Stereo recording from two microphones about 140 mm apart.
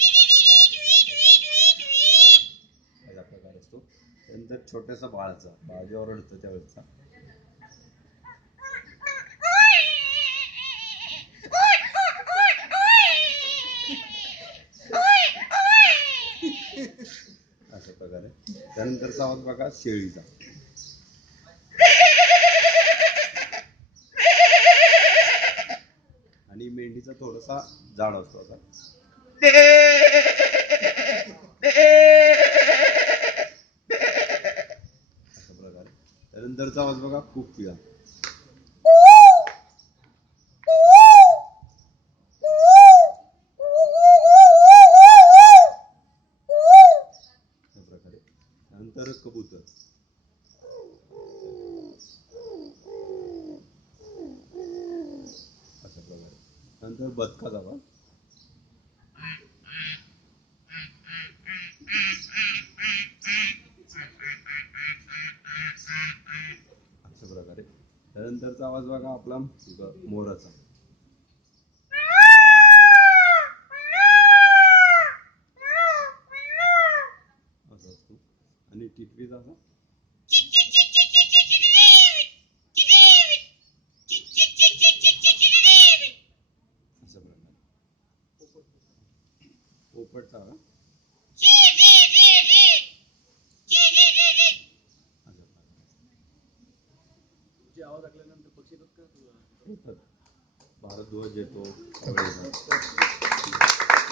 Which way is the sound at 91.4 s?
20° left (ahead or behind).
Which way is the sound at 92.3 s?
15° left (ahead or behind).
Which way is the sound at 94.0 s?
20° left (ahead or behind).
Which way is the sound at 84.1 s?
20° left (ahead or behind).